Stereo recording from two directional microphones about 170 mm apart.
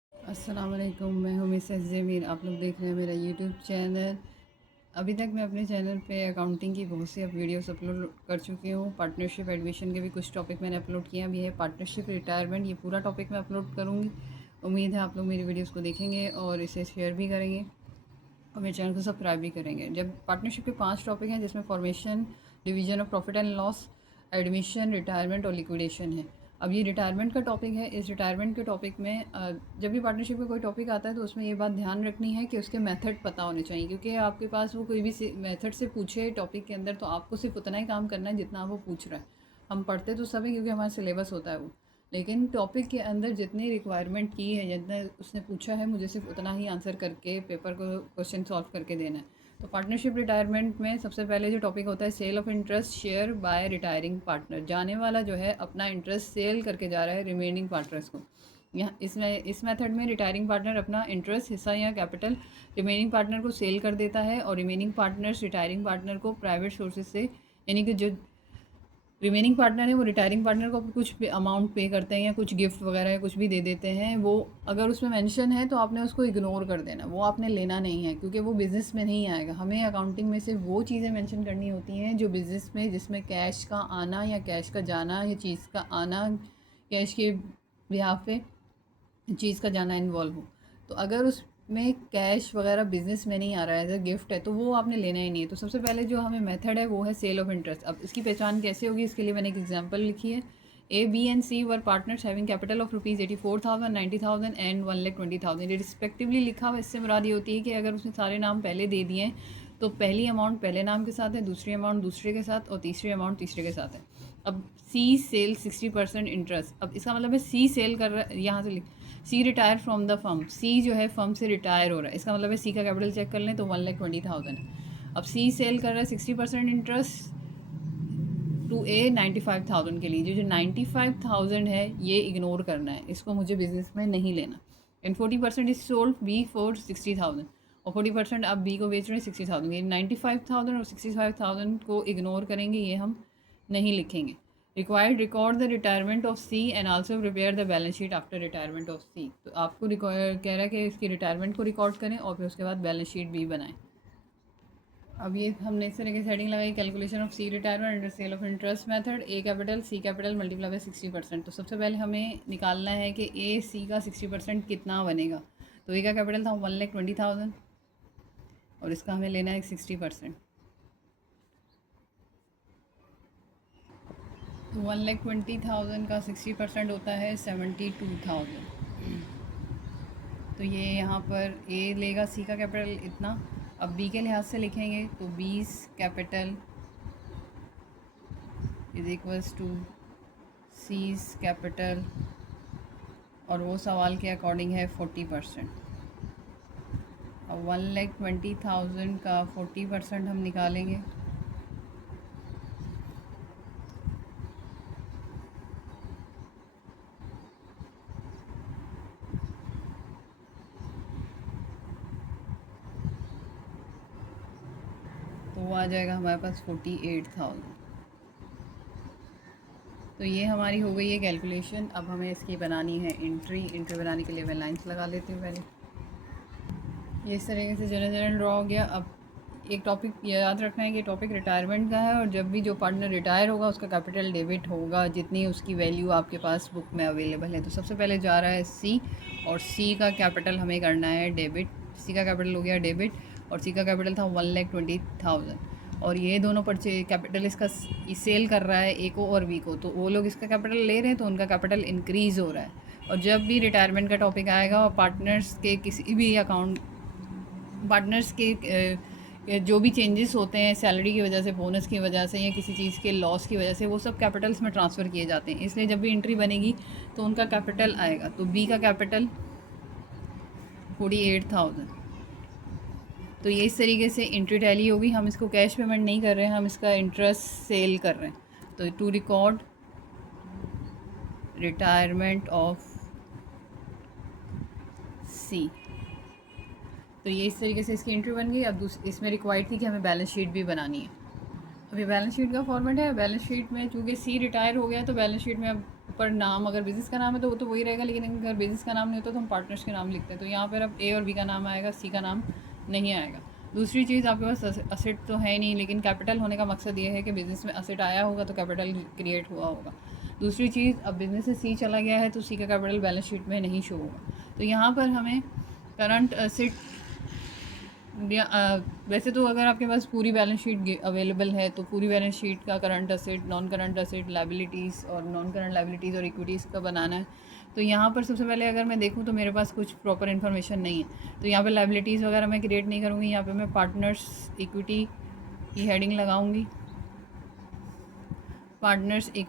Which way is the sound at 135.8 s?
45° right (ahead or behind).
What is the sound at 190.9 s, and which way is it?
Speech, 55° right (ahead or behind).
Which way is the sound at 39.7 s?
30° right (ahead or behind).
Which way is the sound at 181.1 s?
55° right (ahead or behind).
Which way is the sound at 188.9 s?
55° right (ahead or behind).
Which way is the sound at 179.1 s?
50° right (ahead or behind).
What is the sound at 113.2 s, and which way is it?
A woman's voice, 40° right (ahead or behind).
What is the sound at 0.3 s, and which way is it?
A woman's voice, 25° right (ahead or behind).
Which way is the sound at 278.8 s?
60° right (ahead or behind).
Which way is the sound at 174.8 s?
35° right (ahead or behind).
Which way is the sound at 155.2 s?
20° right (ahead or behind).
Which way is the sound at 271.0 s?
50° right (ahead or behind).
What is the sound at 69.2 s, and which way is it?
A woman's voice, 40° right (ahead or behind).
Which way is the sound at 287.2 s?
35° right (ahead or behind).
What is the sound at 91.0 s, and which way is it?
A woman's voice, 25° right (ahead or behind).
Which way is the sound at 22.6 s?
30° right (ahead or behind).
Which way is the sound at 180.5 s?
50° right (ahead or behind).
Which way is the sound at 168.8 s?
45° right (ahead or behind).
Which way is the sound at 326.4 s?
30° right (ahead or behind).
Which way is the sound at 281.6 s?
55° right (ahead or behind).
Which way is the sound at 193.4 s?
55° right (ahead or behind).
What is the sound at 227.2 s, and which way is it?
A woman's voice, 15° right (ahead or behind).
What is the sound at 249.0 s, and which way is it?
Speech, 50° right (ahead or behind).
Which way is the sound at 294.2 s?
40° right (ahead or behind).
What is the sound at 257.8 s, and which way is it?
A woman's voice, 50° right (ahead or behind).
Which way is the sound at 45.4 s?
35° right (ahead or behind).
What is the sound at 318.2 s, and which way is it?
Speech, 50° right (ahead or behind).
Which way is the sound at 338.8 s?
50° right (ahead or behind).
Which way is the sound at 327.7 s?
45° right (ahead or behind).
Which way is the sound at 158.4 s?
35° right (ahead or behind).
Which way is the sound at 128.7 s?
40° right (ahead or behind).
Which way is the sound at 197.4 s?
60° right (ahead or behind).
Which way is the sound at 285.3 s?
60° right (ahead or behind).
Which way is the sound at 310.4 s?
45° right (ahead or behind).